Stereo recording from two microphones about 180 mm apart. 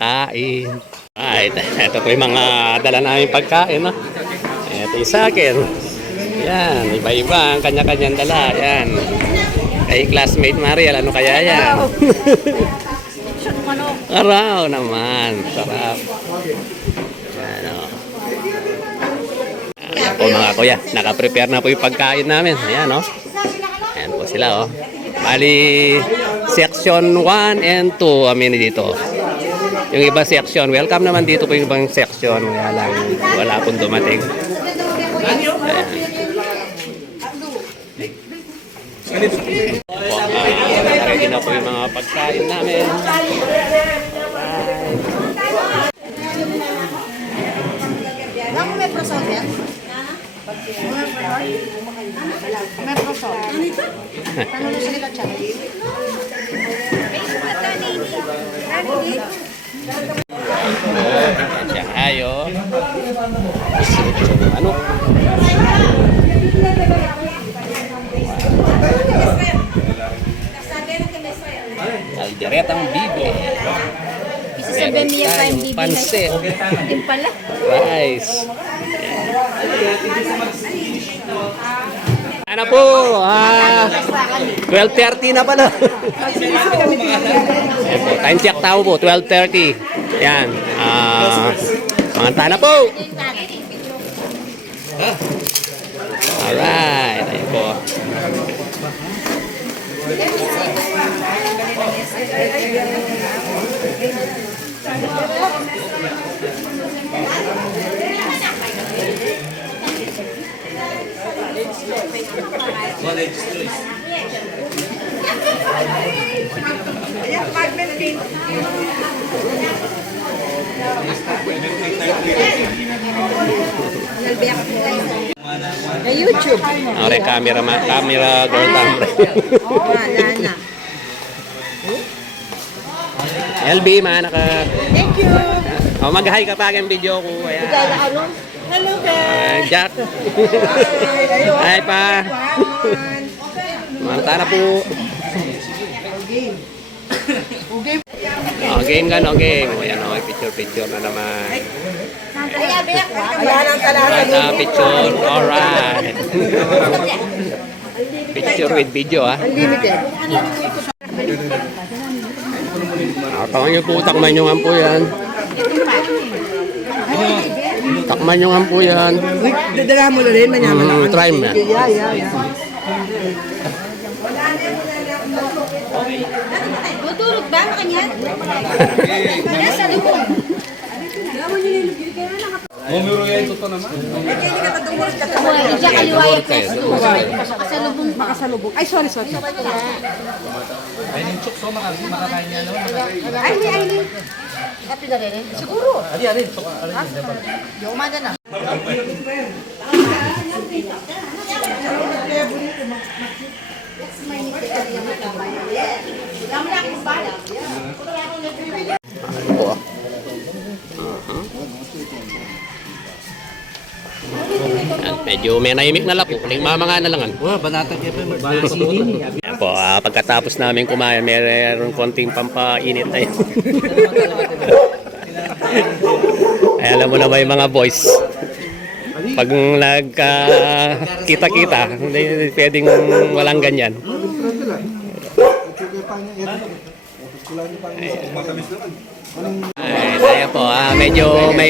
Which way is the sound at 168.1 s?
20° right (ahead or behind).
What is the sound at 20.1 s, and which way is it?
Speech, 5° right (ahead or behind).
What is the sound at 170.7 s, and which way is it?
A man's voice, 25° right (ahead or behind).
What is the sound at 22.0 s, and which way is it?
Speech, 5° right (ahead or behind).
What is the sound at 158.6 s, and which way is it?
A man's voice, 5° left (ahead or behind).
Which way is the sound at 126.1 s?
25° right (ahead or behind).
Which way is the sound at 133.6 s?
15° right (ahead or behind).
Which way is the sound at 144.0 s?
15° right (ahead or behind).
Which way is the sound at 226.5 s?
15° right (ahead or behind).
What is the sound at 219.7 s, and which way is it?
A man's voice, 15° right (ahead or behind).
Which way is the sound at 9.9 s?
5° right (ahead or behind).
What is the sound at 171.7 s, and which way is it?
Speech, 10° right (ahead or behind).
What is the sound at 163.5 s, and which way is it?
Speech, 15° right (ahead or behind).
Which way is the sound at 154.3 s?
Centre (ahead or behind).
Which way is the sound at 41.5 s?
5° left (ahead or behind).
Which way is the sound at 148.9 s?
Centre (ahead or behind).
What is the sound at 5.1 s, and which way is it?
Speech, 5° left (ahead or behind).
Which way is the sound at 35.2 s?
10° right (ahead or behind).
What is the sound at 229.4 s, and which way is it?
A man's voice, 10° right (ahead or behind).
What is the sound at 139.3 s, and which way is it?
A man's voice, 5° right (ahead or behind).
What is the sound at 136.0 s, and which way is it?
Speech, 10° right (ahead or behind).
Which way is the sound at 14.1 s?
5° right (ahead or behind).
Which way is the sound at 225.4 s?
10° right (ahead or behind).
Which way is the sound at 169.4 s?
55° right (ahead or behind).